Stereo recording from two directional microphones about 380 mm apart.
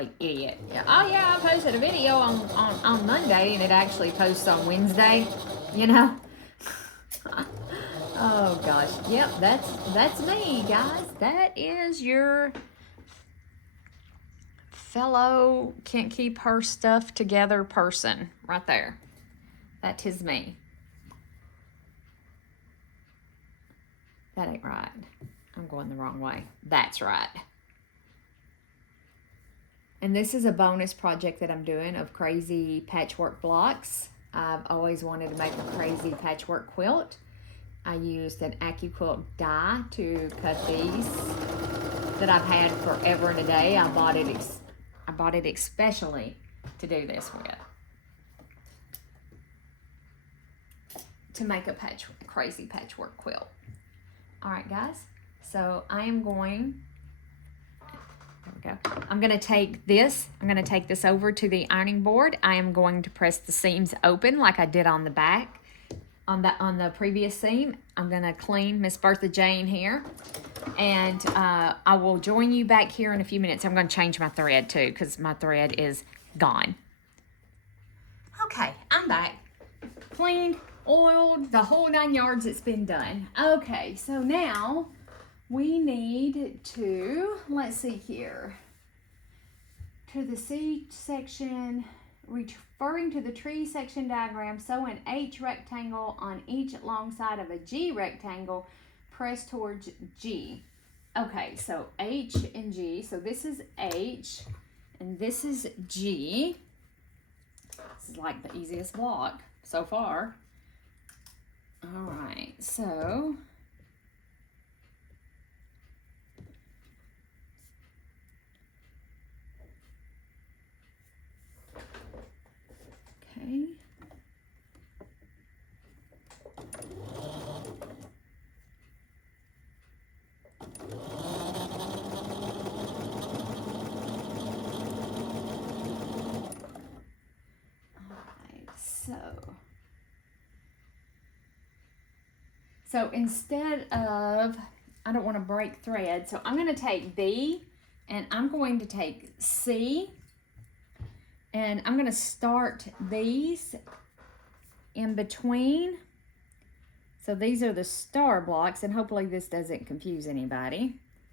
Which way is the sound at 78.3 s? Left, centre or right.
Centre.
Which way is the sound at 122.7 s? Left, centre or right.
Centre.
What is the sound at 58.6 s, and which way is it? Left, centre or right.
Speech, left.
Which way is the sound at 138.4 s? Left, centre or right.
Centre.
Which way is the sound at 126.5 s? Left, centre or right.
Centre.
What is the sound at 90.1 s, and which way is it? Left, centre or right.
Speech, centre.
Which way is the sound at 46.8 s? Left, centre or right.
Left.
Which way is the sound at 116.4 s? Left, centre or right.
Centre.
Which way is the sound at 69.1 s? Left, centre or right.
Left.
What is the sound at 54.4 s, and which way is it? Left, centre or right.
Speech, left.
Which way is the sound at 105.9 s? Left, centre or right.
Left.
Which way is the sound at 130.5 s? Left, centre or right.
Centre.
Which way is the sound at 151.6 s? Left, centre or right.
Centre.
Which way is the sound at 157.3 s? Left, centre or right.
Centre.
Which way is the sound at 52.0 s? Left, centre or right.
Left.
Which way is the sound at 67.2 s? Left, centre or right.
Left.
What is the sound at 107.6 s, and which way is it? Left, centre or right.
Speech, centre.